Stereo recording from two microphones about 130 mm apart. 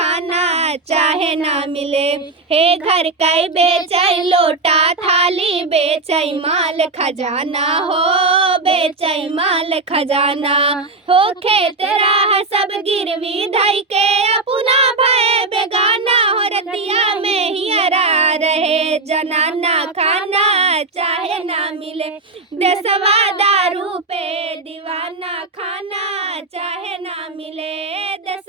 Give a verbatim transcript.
खाना चाहे ना मिले। हे घर का बेचै लोटा थाली, बेचै माल खजाना हो, बेचै माल खजाना हो। खेत राह सब गिरवी धई के अपना भय बेगाना हो। रतिया में हियरा रहे जनाना, खाना चाहे ना मिले। देशवा दारू पे दीवाना, खाना चाहे ना मिले।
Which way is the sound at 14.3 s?
50° right (ahead or behind).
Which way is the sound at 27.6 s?
50° right (ahead or behind).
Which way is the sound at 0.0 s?
55° right (ahead or behind).